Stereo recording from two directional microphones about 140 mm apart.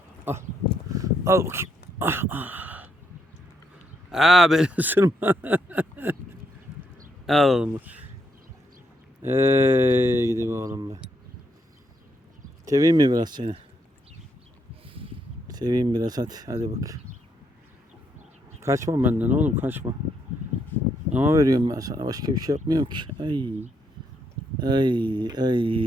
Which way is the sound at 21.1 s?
20° right (ahead or behind).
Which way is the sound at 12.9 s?
30° right (ahead or behind).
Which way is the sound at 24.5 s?
30° right (ahead or behind).